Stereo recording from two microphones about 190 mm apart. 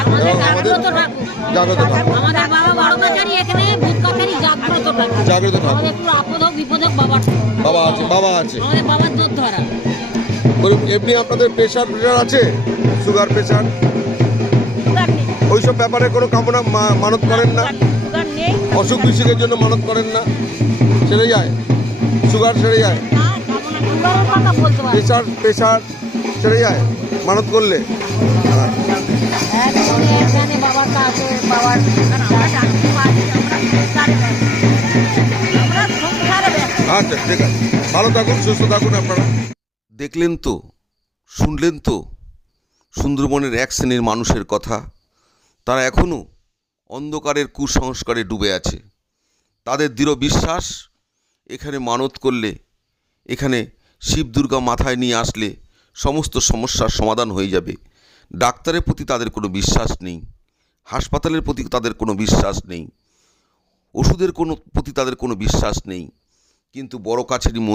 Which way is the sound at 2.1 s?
65° left (ahead or behind).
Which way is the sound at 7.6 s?
35° left (ahead or behind).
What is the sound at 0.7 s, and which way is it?
Music, 65° left (ahead or behind).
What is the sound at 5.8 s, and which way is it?
Music, 25° left (ahead or behind).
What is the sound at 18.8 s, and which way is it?
A man's voice, 25° left (ahead or behind).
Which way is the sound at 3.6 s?
25° left (ahead or behind).